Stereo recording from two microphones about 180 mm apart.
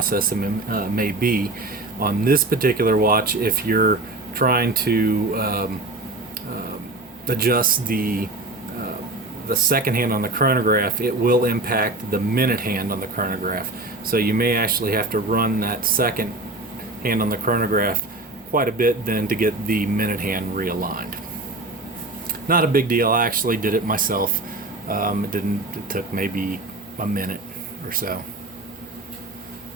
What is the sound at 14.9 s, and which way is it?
Speech, 50° right (ahead or behind).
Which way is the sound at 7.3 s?
55° right (ahead or behind).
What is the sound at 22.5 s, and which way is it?
Speech, 55° right (ahead or behind).